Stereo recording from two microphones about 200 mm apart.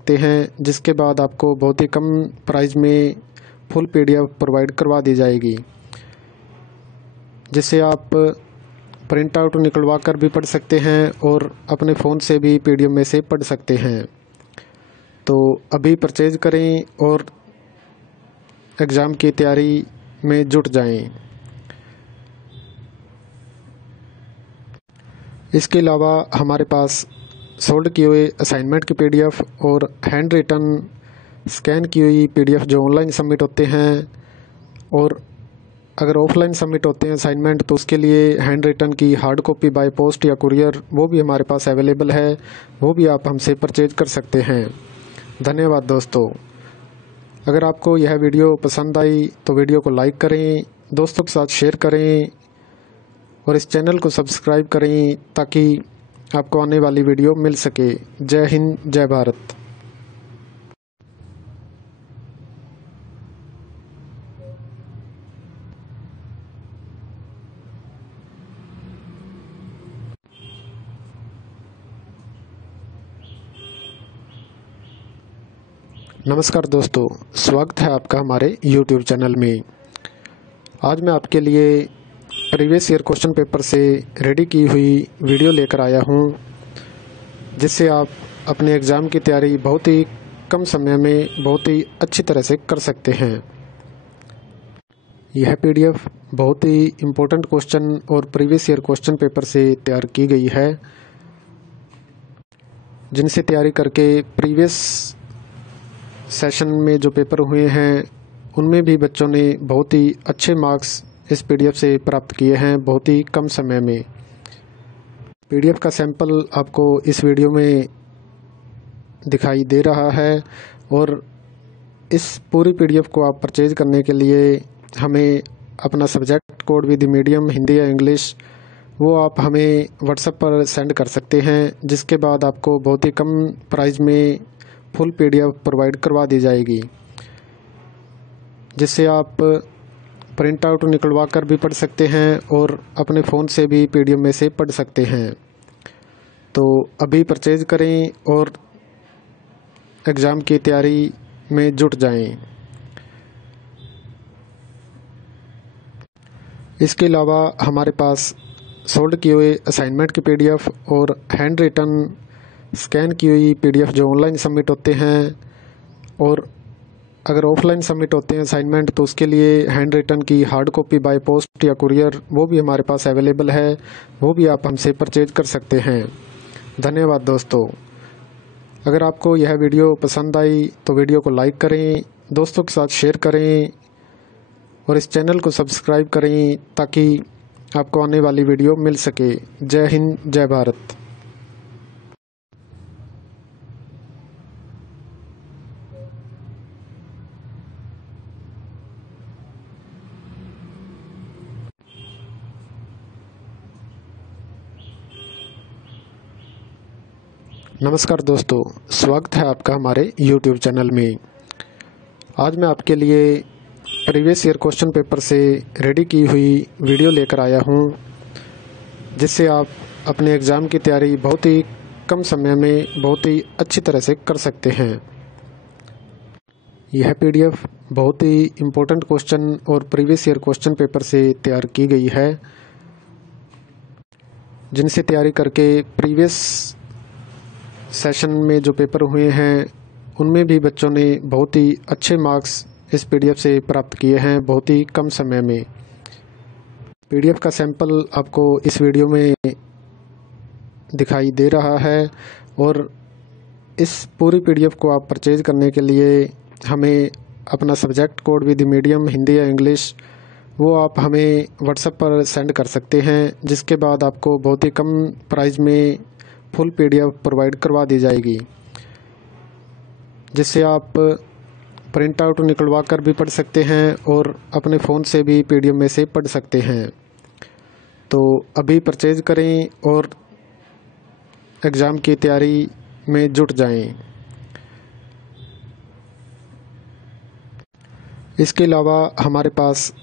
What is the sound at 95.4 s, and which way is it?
Speech, 55° left (ahead or behind).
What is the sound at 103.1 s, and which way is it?
Speech, 55° left (ahead or behind).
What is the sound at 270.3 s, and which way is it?
Speech, 55° left (ahead or behind).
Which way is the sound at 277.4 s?
55° left (ahead or behind).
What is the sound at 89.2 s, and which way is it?
Speech, 60° left (ahead or behind).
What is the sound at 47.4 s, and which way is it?
A man's voice, 55° left (ahead or behind).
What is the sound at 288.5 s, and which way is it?
Speech, 55° left (ahead or behind).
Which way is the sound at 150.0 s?
55° left (ahead or behind).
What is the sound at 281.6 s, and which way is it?
Speech, 55° left (ahead or behind).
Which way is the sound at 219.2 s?
55° left (ahead or behind).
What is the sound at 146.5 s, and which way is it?
Speech, 50° left (ahead or behind).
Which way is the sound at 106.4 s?
50° left (ahead or behind).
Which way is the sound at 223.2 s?
60° left (ahead or behind).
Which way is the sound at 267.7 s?
55° left (ahead or behind).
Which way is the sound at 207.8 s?
55° left (ahead or behind).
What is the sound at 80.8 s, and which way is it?
Speech, 60° left (ahead or behind).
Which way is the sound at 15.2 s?
50° left (ahead or behind).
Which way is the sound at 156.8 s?
55° left (ahead or behind).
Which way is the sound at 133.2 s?
40° left (ahead or behind).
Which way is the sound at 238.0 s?
50° left (ahead or behind).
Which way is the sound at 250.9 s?
50° left (ahead or behind).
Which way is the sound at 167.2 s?
55° left (ahead or behind).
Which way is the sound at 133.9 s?
55° left (ahead or behind).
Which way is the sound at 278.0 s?
50° left (ahead or behind).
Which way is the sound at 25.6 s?
60° left (ahead or behind).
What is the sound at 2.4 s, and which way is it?
Speech, 55° left (ahead or behind).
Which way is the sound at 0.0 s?
55° left (ahead or behind).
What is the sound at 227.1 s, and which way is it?
A man's voice, 50° left (ahead or behind).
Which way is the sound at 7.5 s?
55° left (ahead or behind).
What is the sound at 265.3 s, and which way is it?
Speech, 55° left (ahead or behind).